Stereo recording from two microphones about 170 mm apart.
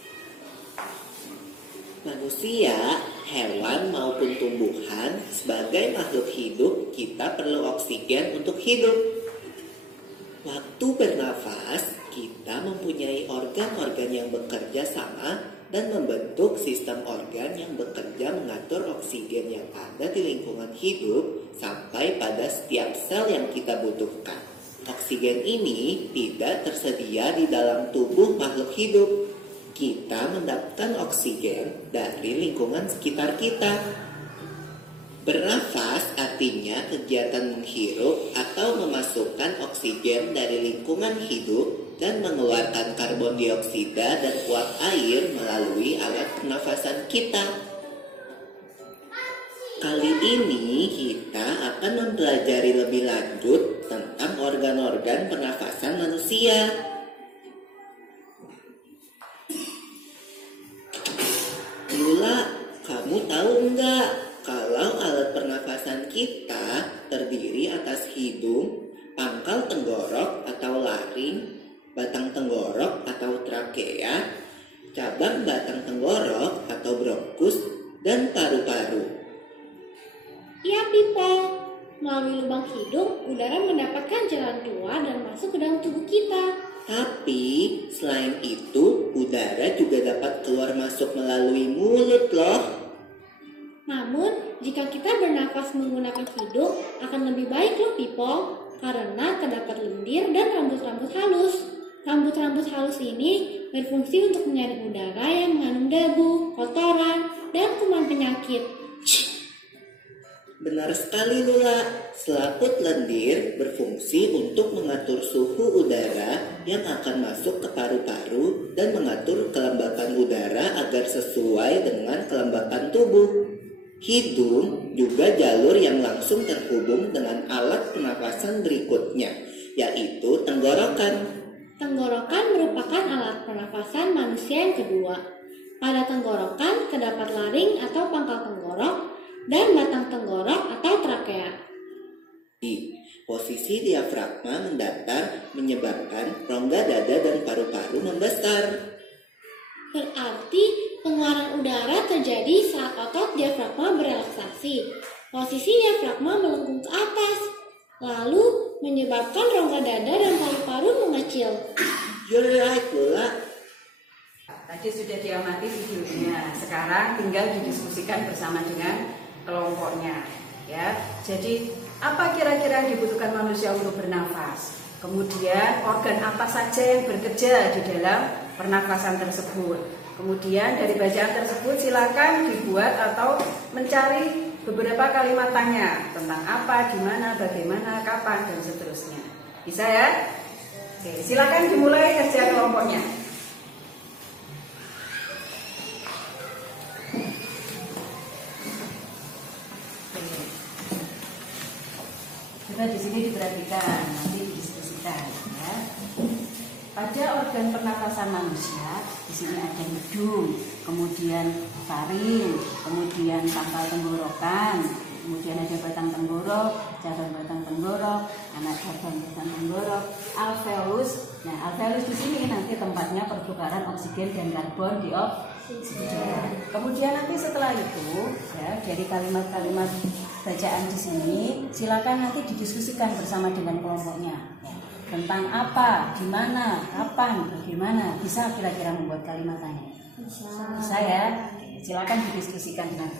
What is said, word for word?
Manusia, hewan maupun tumbuhan, sebagai makhluk hidup, kita perlu oksigen untuk hidup. Waktu bernafas, kita mempunyai organ-organ yang bekerja sama dan membentuk sistem organ yang bekerja mengatur oksigen yang ada di lingkungan hidup sampai pada setiap sel yang kita butuhkan. Oksigen ini tidak tersedia di dalam tubuh makhluk hidup. Kita mendapatkan oksigen dari lingkungan sekitar kita. Bernafas artinya kegiatan menghirup atau memasukkan oksigen dari lingkungan hidup dan mengeluarkan karbon dioksida dan uap air melalui alat pernafasan kita. Kali ini kita akan mempelajari lebih lanjut tentang organ-organ pernafasan manusia. Lula, kamu tahu enggak kalau alat pernafasan kita terdiri atas hidung, pangkal tenggorok atau laring, batang tenggorok atau trakea, cabang batang tenggorok atau bronkus, dan paru-paru. Iya, Pipo. Melalui lubang hidung, udara mendapatkan jalan keluar dan masuk ke dalam tubuh kita. Tapi, selain itu, udara juga dapat keluar masuk melalui mulut loh. Namun, jika kita bernafas menggunakan hidung, akan lebih baik loh, Pipo. Karena terdapat lendir dan rambut-rambut halus. Rambut-rambut halus ini berfungsi untuk menyaring udara yang mengandung debu, kotoran, dan kuman penyakit. Benar sekali, Lula. Selaput lendir berfungsi untuk mengatur suhu udara yang akan masuk ke paru-paru dan mengatur kelembapan udara agar sesuai dengan kelembapan tubuh. Hidung juga jalur yang langsung terhubung dengan alat pernafasan berikutnya, yaitu tenggorokan. Tenggorokan merupakan alat pernafasan manusia yang kedua. Pada tenggorokan terdapat laring atau pangkal tenggorok dan batang tenggorok atau trakea. Posisi diafragma mendatar menyebabkan rongga dada dan paru-paru membesar. Berarti pengeluaran udara terjadi saat otot diafragma berelaksasi. Posisi diafragma melengkung ke atas, lalu menyebabkan rongga dada dan paru-paru mengecil. You're right, Lula. Tadi sudah diamati videonya, sekarang tinggal didiskusikan bersama dengan kelompoknya, ya. Jadi apa kira-kira yang dibutuhkan manusia untuk bernafas? Kemudian organ apa saja yang bekerja di dalam pernafasan tersebut? Kemudian dari bacaan tersebut silakan dibuat atau mencari beberapa kalimat tanya tentang apa, di mana, bagaimana, kapan, dan seterusnya. Bisa ya? Oke, silakan dimulai kerja kelompoknya. Coba di sini diperhatikan, nanti didiskusikan ya. Pada organ pernafasan manusia, di sini ada hidung, kemudian faring, kemudian pangkal tenggorokan, kemudian ada batang tenggorok, cabang batang tenggorok, anak cabang batang tenggorok, alveolus. Nah, alveolus di sini nanti tempatnya pertukaran oksigen dan karbon dioksida. Kemudian nanti setelah itu, ya, dari kalimat-kalimat bacaan di sini, silakan nanti didiskusikan bersama dengan kelompoknya. Ya. Tentang apa, di mana, kapan, bagaimana, bisa kira-kira membuat kalimat tanya. Bisa. Bisa ya. Silakan didiskusikan dengan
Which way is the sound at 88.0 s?
35° left (ahead or behind).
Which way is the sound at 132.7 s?
35° left (ahead or behind).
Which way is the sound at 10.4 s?
35° left (ahead or behind).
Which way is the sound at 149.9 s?
35° left (ahead or behind).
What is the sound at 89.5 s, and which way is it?
A man's voice, 35° left (ahead or behind).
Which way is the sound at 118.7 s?
35° left (ahead or behind).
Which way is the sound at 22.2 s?
40° left (ahead or behind).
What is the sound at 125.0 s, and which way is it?
Speech, 35° left (ahead or behind).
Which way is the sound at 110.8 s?
35° left (ahead or behind).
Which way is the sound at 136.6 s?
35° left (ahead or behind).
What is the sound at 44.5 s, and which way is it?
A man's voice, 40° left (ahead or behind).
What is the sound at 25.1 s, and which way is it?
A man's voice, 35° left (ahead or behind).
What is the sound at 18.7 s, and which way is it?
Speech, 40° left (ahead or behind).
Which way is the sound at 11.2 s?
35° left (ahead or behind).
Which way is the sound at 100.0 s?
35° left (ahead or behind).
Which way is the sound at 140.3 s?
35° left (ahead or behind).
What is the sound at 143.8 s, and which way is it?
Speech, 40° left (ahead or behind).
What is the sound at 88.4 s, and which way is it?
Music, 40° left (ahead or behind).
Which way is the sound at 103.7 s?
35° left (ahead or behind).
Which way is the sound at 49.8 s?
40° left (ahead or behind).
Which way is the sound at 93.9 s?
35° left (ahead or behind).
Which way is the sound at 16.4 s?
40° left (ahead or behind).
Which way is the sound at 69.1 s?
35° left (ahead or behind).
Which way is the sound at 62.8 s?
35° left (ahead or behind).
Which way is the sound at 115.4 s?
35° left (ahead or behind).